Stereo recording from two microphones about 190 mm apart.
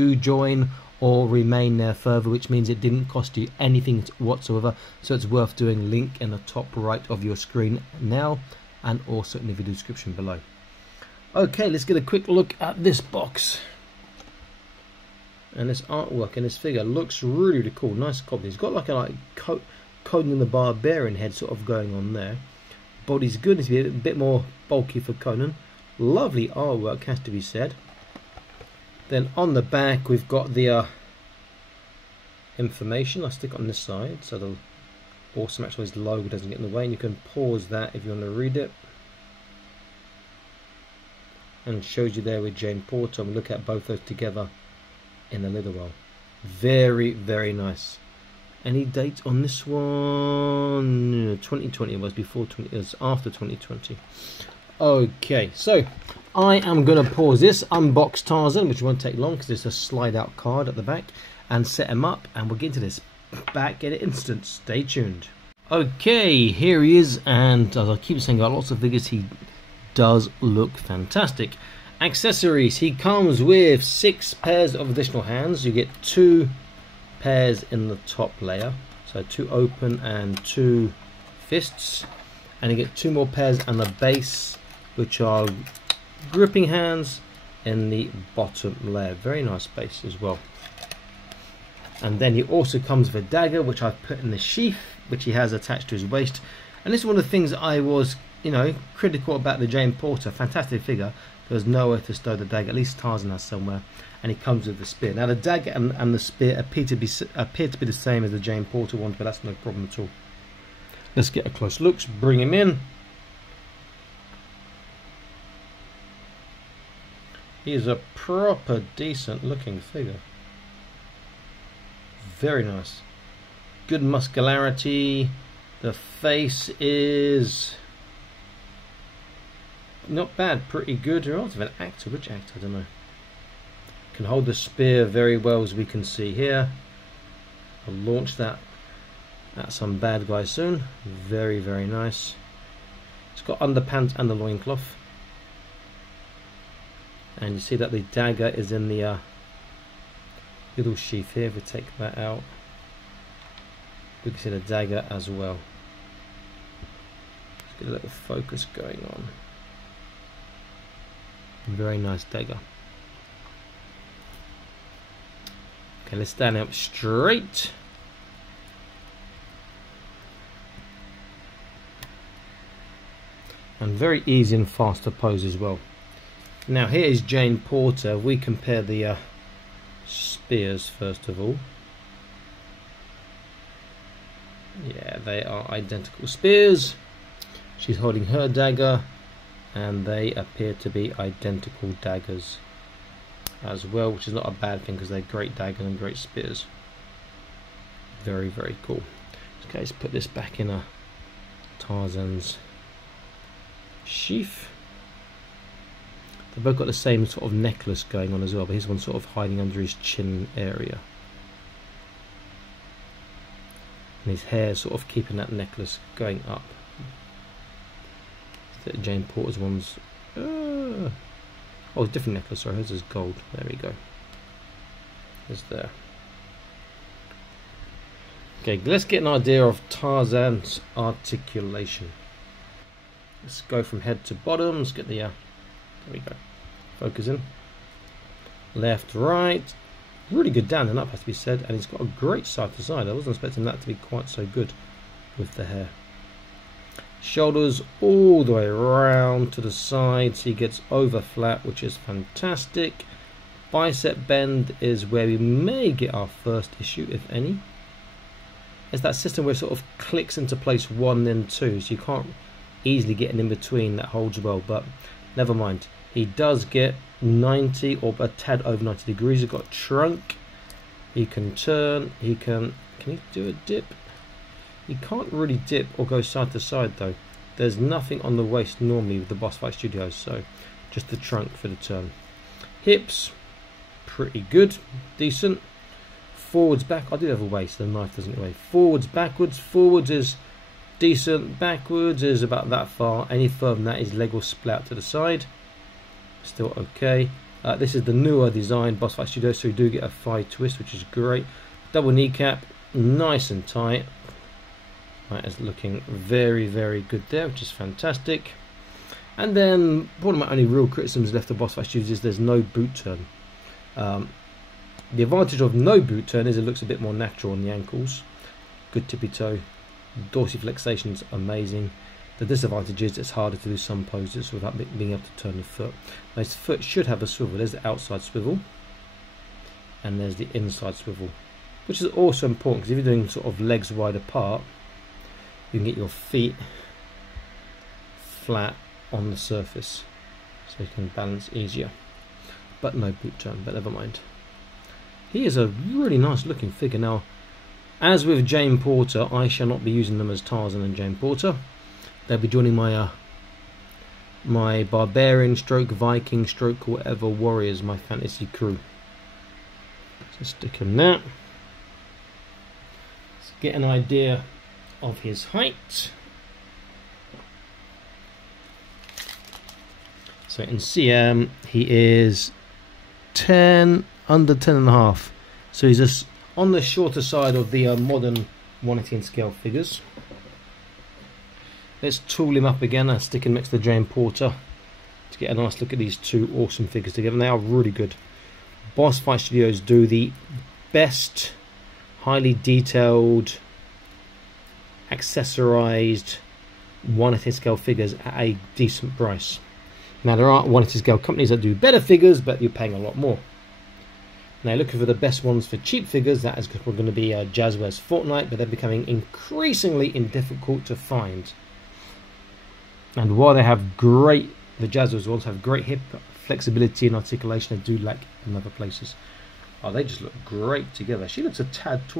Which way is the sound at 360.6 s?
20° left (ahead or behind).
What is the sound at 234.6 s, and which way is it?
Speech, 10° left (ahead or behind).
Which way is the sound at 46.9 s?
10° left (ahead or behind).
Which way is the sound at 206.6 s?
15° left (ahead or behind).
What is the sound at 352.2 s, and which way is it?
Speech, 15° left (ahead or behind).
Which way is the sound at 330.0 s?
5° left (ahead or behind).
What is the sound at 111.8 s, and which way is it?
Speech, 10° left (ahead or behind).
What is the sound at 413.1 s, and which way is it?
Speech, 10° left (ahead or behind).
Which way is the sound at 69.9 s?
15° right (ahead or behind).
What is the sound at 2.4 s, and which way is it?
Speech, 25° left (ahead or behind).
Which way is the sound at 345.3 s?
10° left (ahead or behind).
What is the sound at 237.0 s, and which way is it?
Speech, 10° left (ahead or behind).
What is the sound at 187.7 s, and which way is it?
Speech, 20° left (ahead or behind).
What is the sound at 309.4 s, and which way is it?
Speech, 15° left (ahead or behind).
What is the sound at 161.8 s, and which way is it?
Speech, 15° left (ahead or behind).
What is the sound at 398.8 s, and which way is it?
Speech, 15° left (ahead or behind).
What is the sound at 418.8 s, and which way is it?
Speech, 5° left (ahead or behind).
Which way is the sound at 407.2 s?
20° left (ahead or behind).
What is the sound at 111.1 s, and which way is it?
Speech, 30° left (ahead or behind).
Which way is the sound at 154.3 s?
10° left (ahead or behind).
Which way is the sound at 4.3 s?
25° left (ahead or behind).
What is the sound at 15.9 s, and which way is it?
Speech, 10° left (ahead or behind).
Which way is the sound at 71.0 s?
Centre (ahead or behind).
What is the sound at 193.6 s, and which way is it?
Speech, 5° left (ahead or behind).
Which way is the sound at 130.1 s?
5° left (ahead or behind).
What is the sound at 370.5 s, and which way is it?
Speech, 25° left (ahead or behind).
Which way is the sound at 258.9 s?
15° left (ahead or behind).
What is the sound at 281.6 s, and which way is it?
Speech, 10° left (ahead or behind).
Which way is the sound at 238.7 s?
10° left (ahead or behind).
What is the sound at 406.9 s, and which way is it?
Speech, 35° left (ahead or behind).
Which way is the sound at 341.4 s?
35° left (ahead or behind).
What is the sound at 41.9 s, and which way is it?
Speech, 10° left (ahead or behind).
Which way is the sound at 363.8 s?
60° right (ahead or behind).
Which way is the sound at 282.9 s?
15° left (ahead or behind).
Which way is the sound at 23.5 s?
10° left (ahead or behind).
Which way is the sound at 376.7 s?
10° left (ahead or behind).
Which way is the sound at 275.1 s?
10° left (ahead or behind).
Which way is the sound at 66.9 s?
20° left (ahead or behind).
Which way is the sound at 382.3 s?
5° left (ahead or behind).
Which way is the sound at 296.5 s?
10° left (ahead or behind).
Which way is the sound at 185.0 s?
5° left (ahead or behind).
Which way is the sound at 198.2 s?
10° left (ahead or behind).